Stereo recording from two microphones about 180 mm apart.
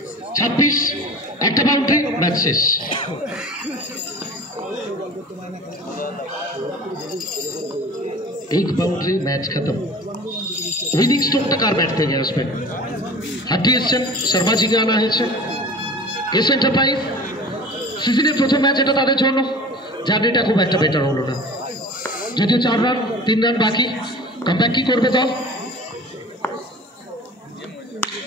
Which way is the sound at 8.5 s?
20° left (ahead or behind).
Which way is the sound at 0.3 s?
20° left (ahead or behind).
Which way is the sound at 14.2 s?
25° left (ahead or behind).